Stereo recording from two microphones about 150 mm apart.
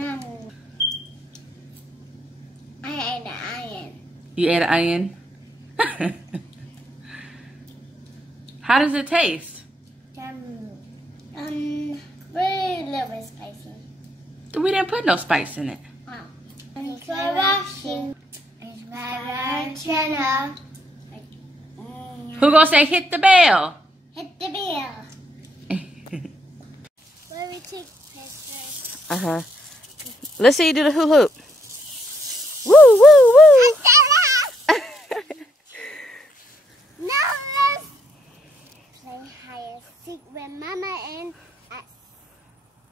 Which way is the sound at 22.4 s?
10° right (ahead or behind).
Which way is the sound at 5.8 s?
10° right (ahead or behind).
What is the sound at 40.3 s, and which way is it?
A child's voice, 20° right (ahead or behind).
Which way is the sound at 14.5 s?
10° right (ahead or behind).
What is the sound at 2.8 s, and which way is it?
Child singing, 5° left (ahead or behind).